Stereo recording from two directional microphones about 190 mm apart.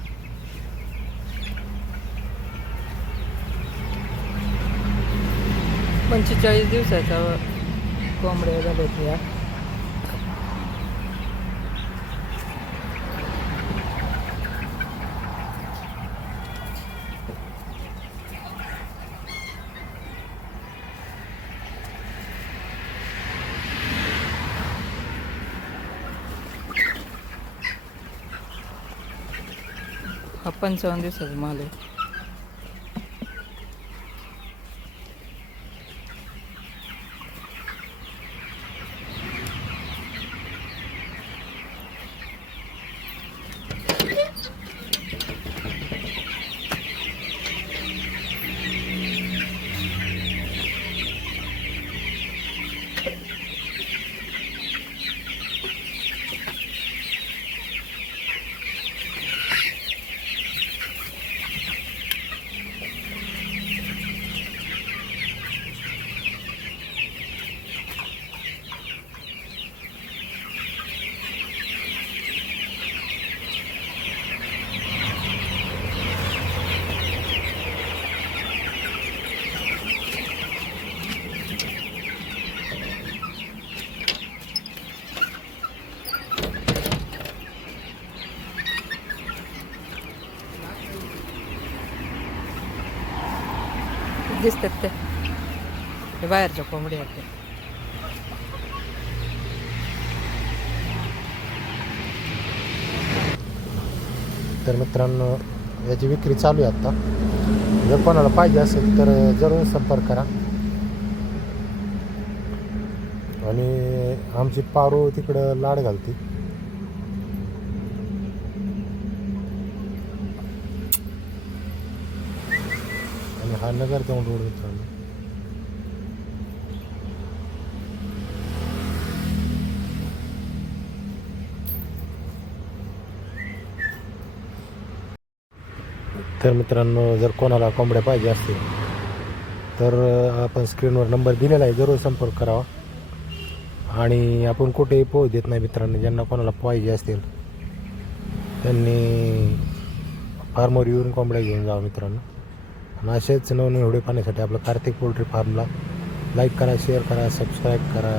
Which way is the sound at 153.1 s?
10° left (ahead or behind).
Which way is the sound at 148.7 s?
10° left (ahead or behind).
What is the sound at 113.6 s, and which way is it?
Speech, 15° right (ahead or behind).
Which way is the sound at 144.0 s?
5° left (ahead or behind).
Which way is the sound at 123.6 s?
20° right (ahead or behind).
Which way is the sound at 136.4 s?
10° left (ahead or behind).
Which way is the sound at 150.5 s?
10° left (ahead or behind).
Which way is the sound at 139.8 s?
5° left (ahead or behind).